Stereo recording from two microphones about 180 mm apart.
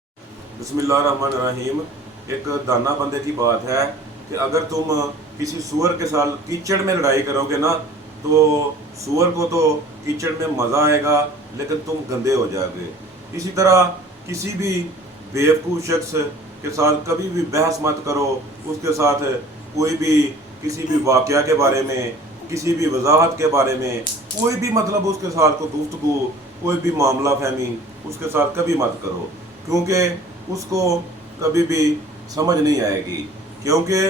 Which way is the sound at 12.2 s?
20° right (ahead or behind).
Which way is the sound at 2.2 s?
20° right (ahead or behind).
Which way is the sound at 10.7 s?
15° right (ahead or behind).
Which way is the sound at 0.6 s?
15° right (ahead or behind).